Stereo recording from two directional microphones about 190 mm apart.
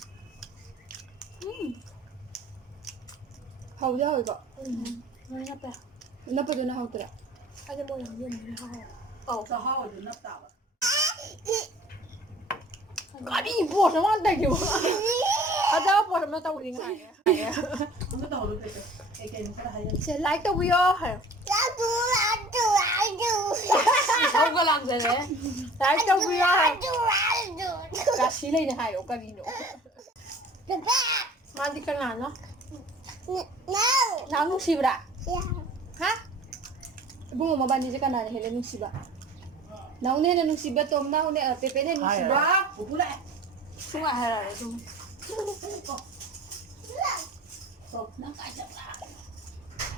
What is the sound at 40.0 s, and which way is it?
A woman's voice, 30° right (ahead or behind).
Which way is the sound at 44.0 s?
20° left (ahead or behind).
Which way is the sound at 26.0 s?
5° left (ahead or behind).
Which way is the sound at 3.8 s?
40° right (ahead or behind).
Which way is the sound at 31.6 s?
Centre (ahead or behind).